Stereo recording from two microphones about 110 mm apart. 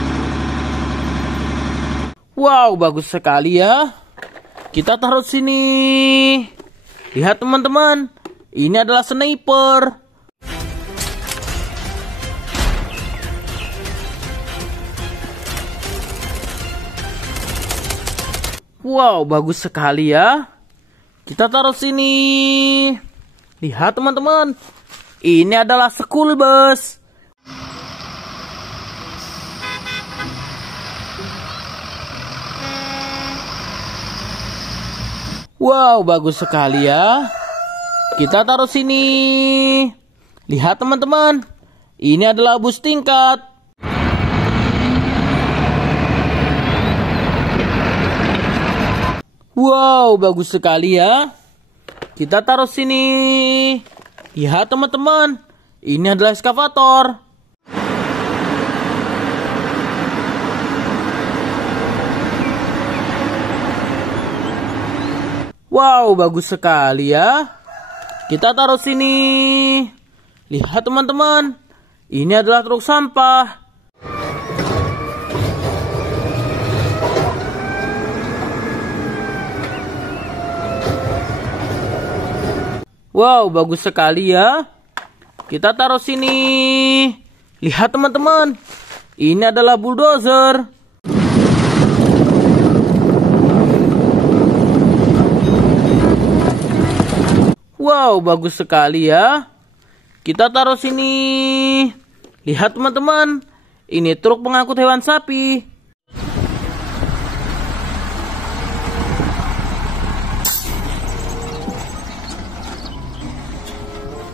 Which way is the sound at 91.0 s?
Centre (ahead or behind).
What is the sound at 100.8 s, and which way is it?
Mantra, 20° left (ahead or behind).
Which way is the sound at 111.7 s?
30° right (ahead or behind).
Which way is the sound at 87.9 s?
15° left (ahead or behind).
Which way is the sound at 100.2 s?
Centre (ahead or behind).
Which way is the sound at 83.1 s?
15° right (ahead or behind).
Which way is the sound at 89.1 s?
15° right (ahead or behind).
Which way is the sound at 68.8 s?
20° right (ahead or behind).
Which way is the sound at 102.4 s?
10° left (ahead or behind).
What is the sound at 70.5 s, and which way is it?
A man's voice, 45° right (ahead or behind).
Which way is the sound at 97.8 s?
20° right (ahead or behind).